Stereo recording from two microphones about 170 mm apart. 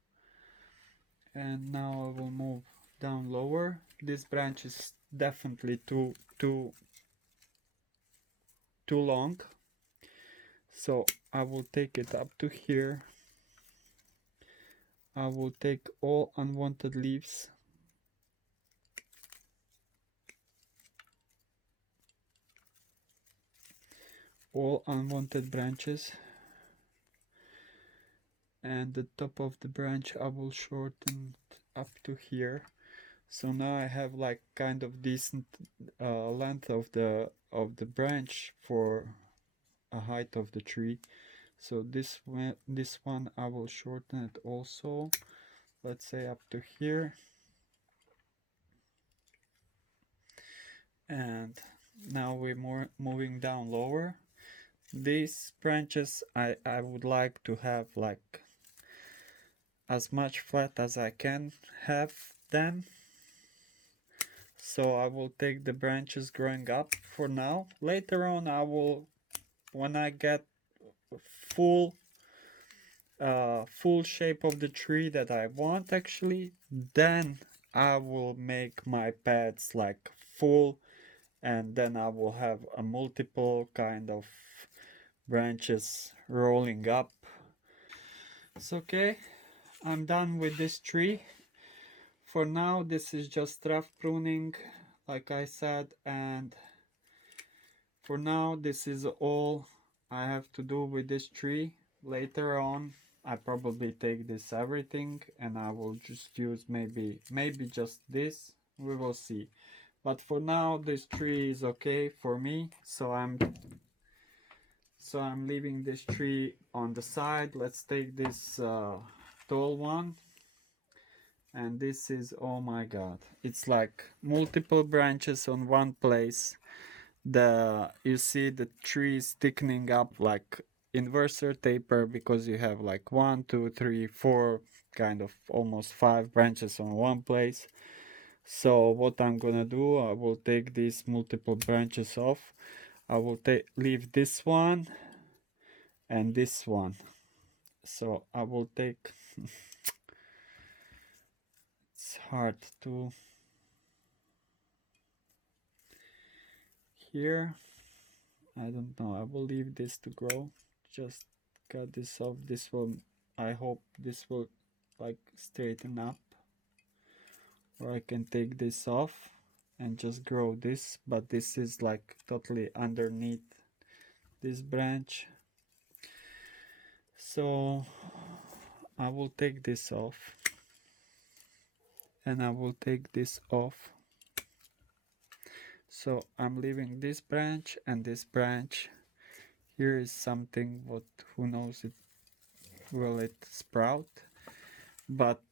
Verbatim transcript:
And now I will move down lower. This branch is definitely too too too long, so I will take it up to here. I will take all unwanted leaves all unwanted branches, and the top of the branch I will shorten it up to here. So now I have like kind of decent uh, length of the of the branch for a height of the tree. So this one this one I will shorten it also, let's say up to here. And now we're more moving down lower. These branches I, I would like to have like as much flat as I can have them. So I will take the branches growing up for now. Later on I will, when I get full uh, full shape of the tree that I want actually, then I will make my pads like full, and then I will have a multiple kind of branches rolling up. It's okay, I'm done with this tree. For now this is just rough pruning, like I said, and for now this is all I have to do with this tree. Later on I probably take this everything and I will just use maybe maybe just this, we will see. But for now this tree is okay for me, so I'm so I'm leaving this tree on the side. Let's take this uh, tall one. And this is, oh my god, it's like multiple branches on one place. The you see the tree is thickening up like inverser taper, because you have like one, two, three, four, kind of almost five branches on one place. So what I'm gonna do, I will take these multiple branches off. I will take leave this one and this one. So I will take it's hard to here, I don't know, I will leave this to grow. Just cut this off. This will, I hope this will like straighten up, or I can take this off and just grow this, but this is like totally underneath this branch. So I will take this off, and I will take this off. So I'm leaving this branch and this branch. Here is something what, who knows it, will it sprout, but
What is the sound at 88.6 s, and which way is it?
Speech, 40° right (ahead or behind).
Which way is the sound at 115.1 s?
25° right (ahead or behind).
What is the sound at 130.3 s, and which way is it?
Speech, 70° right (ahead or behind).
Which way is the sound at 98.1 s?
40° right (ahead or behind).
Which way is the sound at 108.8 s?
30° right (ahead or behind).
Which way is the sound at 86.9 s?
45° right (ahead or behind).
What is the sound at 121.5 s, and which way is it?
Speech, 20° right (ahead or behind).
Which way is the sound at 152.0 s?
50° right (ahead or behind).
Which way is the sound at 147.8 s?
45° right (ahead or behind).